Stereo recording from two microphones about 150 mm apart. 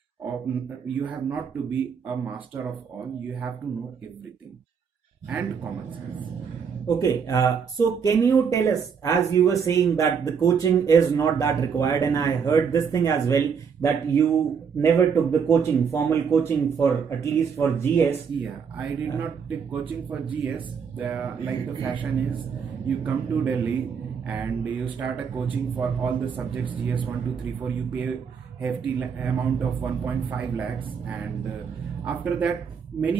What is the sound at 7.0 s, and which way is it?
Speech, 20° left (ahead or behind).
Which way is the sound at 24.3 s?
10° right (ahead or behind).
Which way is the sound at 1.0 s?
10° right (ahead or behind).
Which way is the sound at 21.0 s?
10° right (ahead or behind).